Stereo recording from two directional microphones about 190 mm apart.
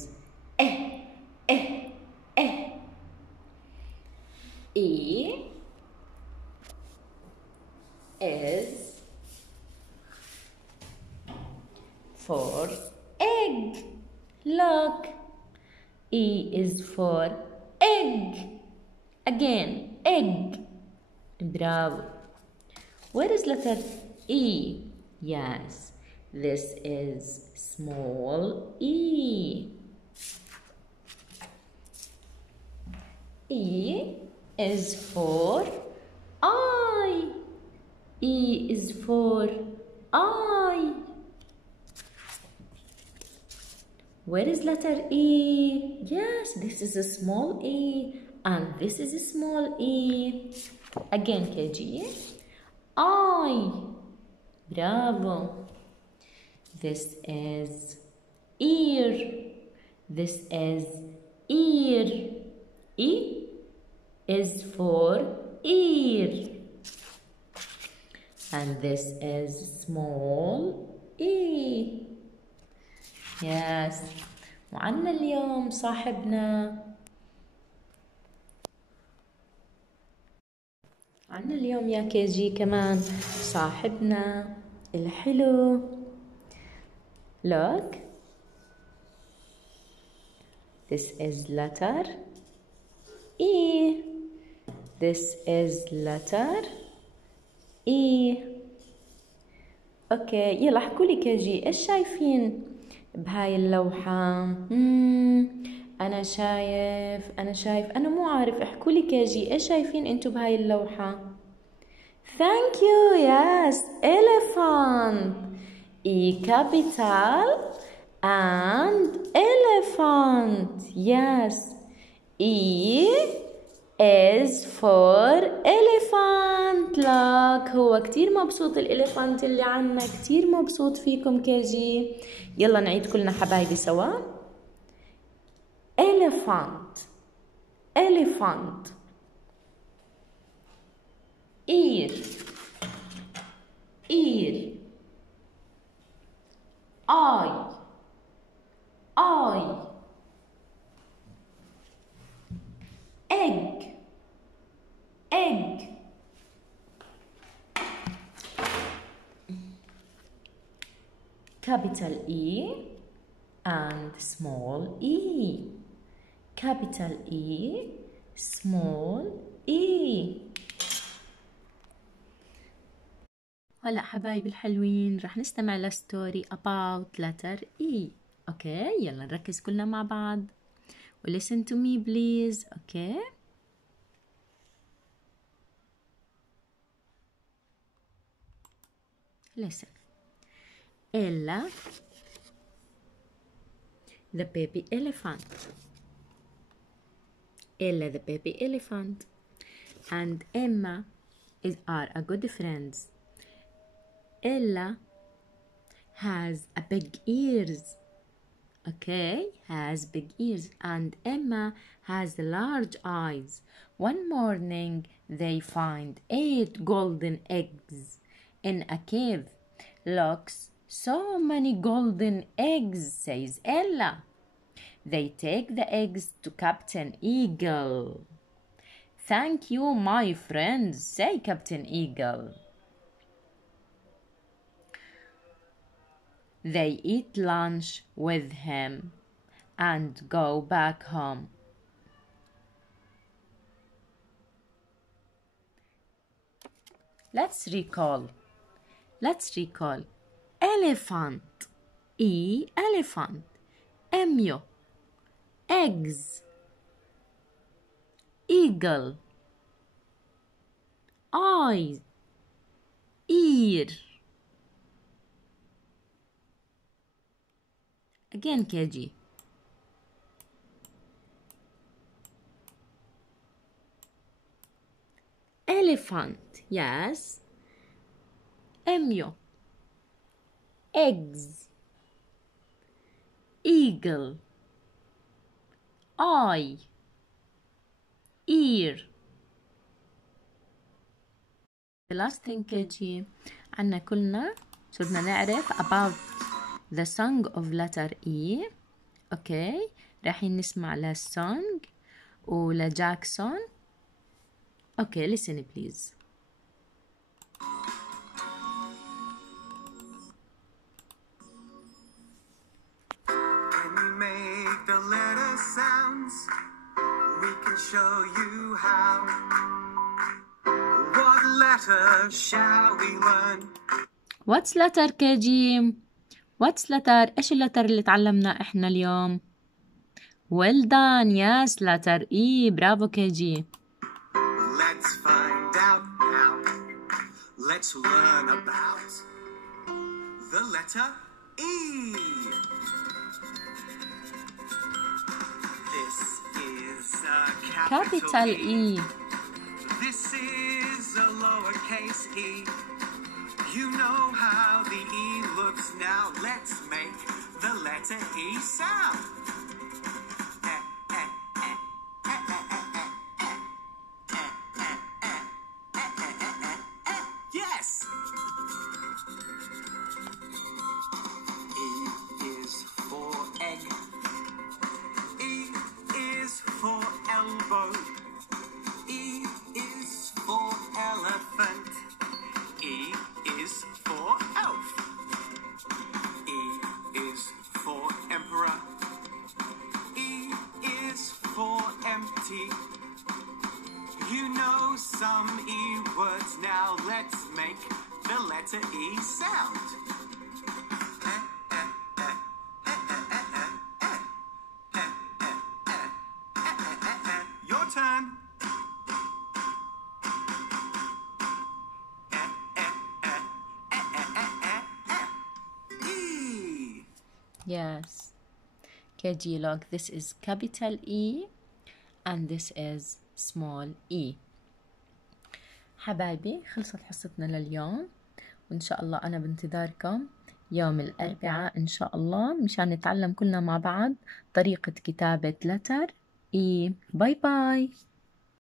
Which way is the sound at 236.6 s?
Centre (ahead or behind).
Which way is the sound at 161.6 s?
10° right (ahead or behind).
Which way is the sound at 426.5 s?
20° left (ahead or behind).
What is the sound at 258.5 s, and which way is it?
A woman's voice, 5° right (ahead or behind).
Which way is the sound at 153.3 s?
5° right (ahead or behind).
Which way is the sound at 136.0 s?
10° right (ahead or behind).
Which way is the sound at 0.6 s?
15° right (ahead or behind).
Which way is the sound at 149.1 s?
10° right (ahead or behind).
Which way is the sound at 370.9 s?
30° right (ahead or behind).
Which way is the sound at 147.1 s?
10° right (ahead or behind).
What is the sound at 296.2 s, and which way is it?
Music, 60° right (ahead or behind).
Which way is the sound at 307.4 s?
50° right (ahead or behind).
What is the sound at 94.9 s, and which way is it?
A woman's voice, 10° right (ahead or behind).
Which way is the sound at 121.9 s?
5° right (ahead or behind).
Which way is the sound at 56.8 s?
Centre (ahead or behind).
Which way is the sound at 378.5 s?
35° right (ahead or behind).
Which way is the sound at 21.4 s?
5° right (ahead or behind).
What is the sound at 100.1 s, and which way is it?
A woman's voice, 10° right (ahead or behind).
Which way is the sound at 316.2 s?
50° right (ahead or behind).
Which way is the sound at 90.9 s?
10° right (ahead or behind).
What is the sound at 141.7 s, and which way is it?
A woman's voice, 5° right (ahead or behind).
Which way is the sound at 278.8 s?
Centre (ahead or behind).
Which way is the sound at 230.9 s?
5° left (ahead or behind).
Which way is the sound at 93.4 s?
5° right (ahead or behind).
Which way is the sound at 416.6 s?
45° right (ahead or behind).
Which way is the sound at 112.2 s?
10° right (ahead or behind).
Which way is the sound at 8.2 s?
20° right (ahead or behind).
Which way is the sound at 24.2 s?
5° right (ahead or behind).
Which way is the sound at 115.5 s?
10° right (ahead or behind).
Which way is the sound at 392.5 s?
35° right (ahead or behind).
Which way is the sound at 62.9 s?
10° right (ahead or behind).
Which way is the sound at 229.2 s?
5° left (ahead or behind).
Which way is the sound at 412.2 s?
45° right (ahead or behind).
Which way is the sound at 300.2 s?
5° left (ahead or behind).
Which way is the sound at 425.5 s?
Centre (ahead or behind).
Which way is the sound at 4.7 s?
15° right (ahead or behind).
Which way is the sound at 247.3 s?
5° right (ahead or behind).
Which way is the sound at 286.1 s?
Centre (ahead or behind).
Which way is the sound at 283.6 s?
Centre (ahead or behind).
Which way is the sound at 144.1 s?
5° right (ahead or behind).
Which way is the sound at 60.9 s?
10° right (ahead or behind).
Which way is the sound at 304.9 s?
5° left (ahead or behind).